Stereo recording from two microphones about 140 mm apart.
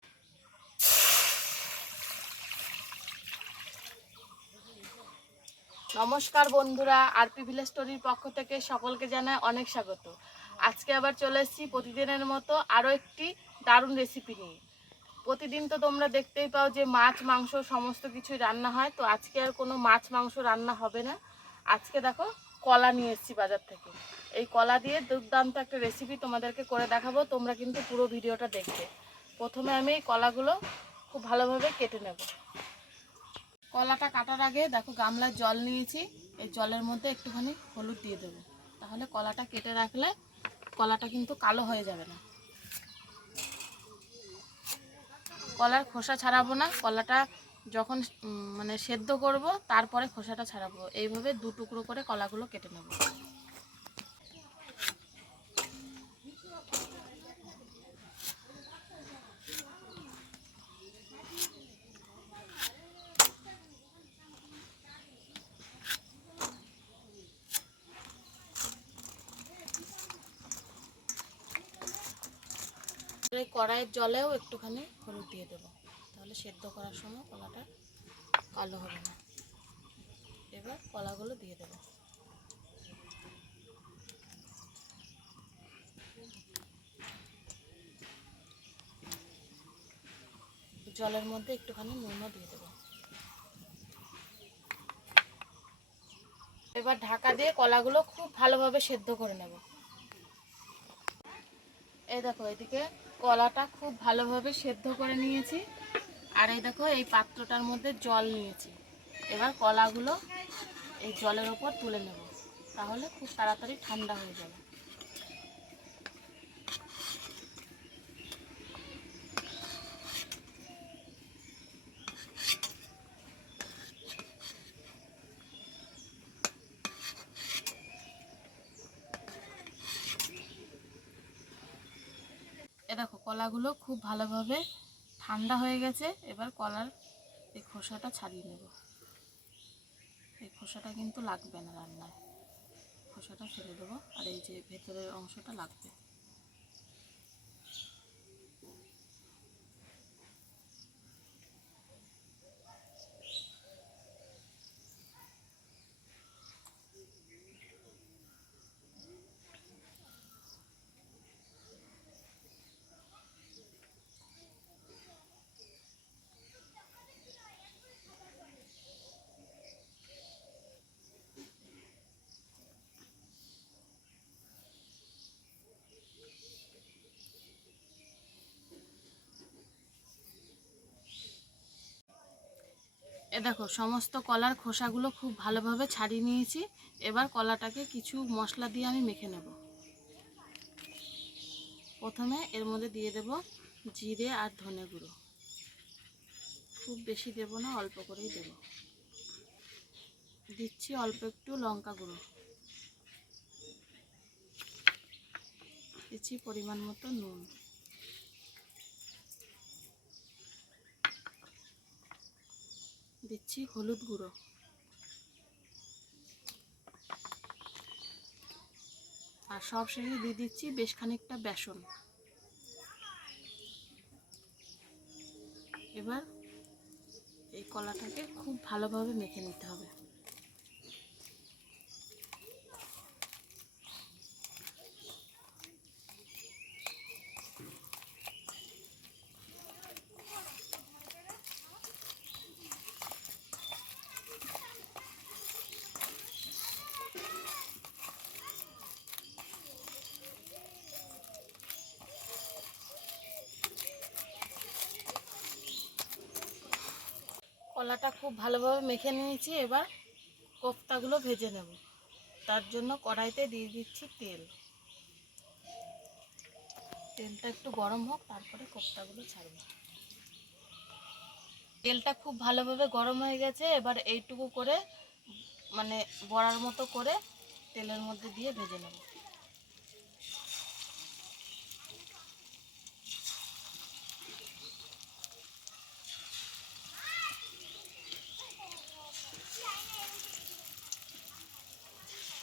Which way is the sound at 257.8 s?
45° right (ahead or behind).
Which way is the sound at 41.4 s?
20° left (ahead or behind).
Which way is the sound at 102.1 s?
15° right (ahead or behind).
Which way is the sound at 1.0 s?
5° right (ahead or behind).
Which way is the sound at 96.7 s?
55° right (ahead or behind).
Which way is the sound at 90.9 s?
45° right (ahead or behind).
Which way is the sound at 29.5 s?
10° right (ahead or behind).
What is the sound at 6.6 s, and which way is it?
Speech, 10° right (ahead or behind).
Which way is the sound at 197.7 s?
5° left (ahead or behind).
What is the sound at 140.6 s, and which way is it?
Speech, 10° right (ahead or behind).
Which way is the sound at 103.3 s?
15° right (ahead or behind).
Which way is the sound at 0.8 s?
15° right (ahead or behind).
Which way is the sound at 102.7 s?
Centre (ahead or behind).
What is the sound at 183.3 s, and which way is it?
Speech, centre (ahead or behind).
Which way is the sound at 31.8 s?
20° right (ahead or behind).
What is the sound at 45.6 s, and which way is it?
Speech, 5° right (ahead or behind).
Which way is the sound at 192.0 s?
15° left (ahead or behind).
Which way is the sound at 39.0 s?
25° left (ahead or behind).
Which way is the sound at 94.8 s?
45° right (ahead or behind).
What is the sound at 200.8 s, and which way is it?
Speech, centre (ahead or behind).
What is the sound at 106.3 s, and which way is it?
A woman's voice, 70° right (ahead or behind).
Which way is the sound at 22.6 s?
5° right (ahead or behind).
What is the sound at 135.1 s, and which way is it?
Speech, 10° right (ahead or behind).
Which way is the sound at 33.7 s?
20° left (ahead or behind).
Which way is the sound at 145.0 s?
10° right (ahead or behind).